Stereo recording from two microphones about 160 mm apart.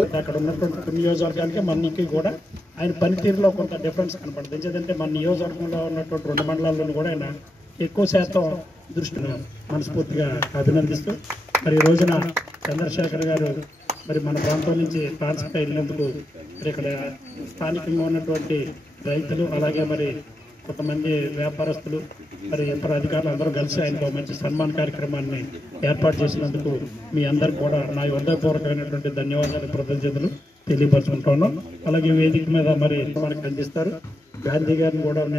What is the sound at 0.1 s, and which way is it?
Speech, 20° left (ahead or behind).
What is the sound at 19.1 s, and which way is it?
A man's voice, 25° left (ahead or behind).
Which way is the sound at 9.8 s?
20° left (ahead or behind).